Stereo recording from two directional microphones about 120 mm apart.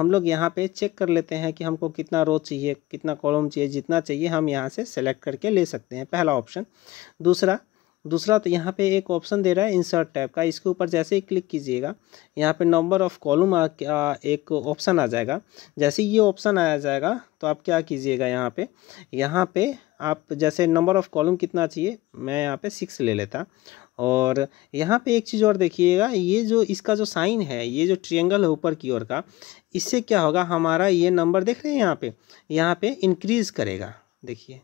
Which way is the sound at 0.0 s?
25° right (ahead or behind).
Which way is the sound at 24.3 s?
35° right (ahead or behind).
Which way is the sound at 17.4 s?
5° right (ahead or behind).